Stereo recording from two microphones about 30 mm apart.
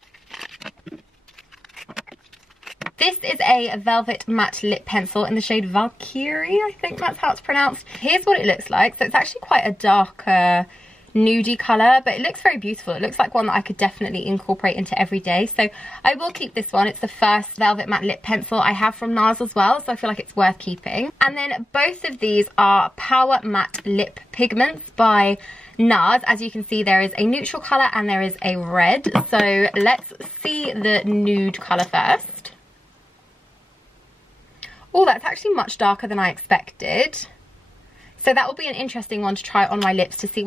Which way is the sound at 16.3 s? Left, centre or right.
Left.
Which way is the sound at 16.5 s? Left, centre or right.
Left.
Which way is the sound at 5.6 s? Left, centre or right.
Left.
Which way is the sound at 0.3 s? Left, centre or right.
Centre.